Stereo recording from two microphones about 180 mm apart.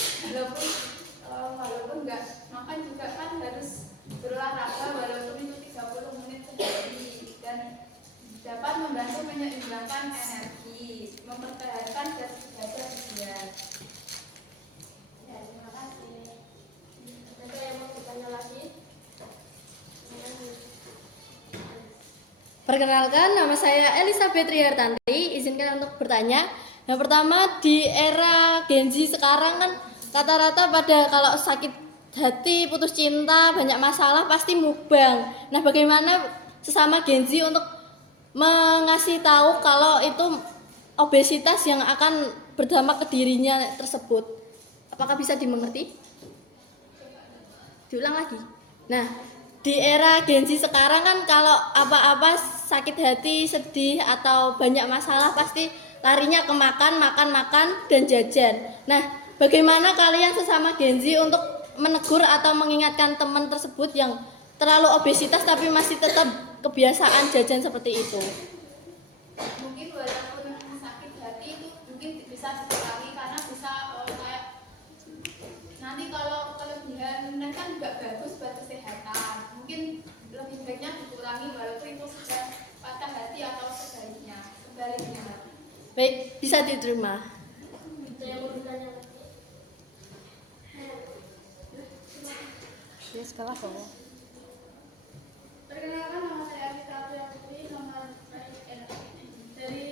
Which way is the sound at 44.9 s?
50° left (ahead or behind).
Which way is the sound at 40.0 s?
30° left (ahead or behind).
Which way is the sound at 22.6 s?
40° left (ahead or behind).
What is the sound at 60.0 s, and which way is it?
A woman's voice, 40° left (ahead or behind).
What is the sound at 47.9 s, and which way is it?
A woman's voice, 50° left (ahead or behind).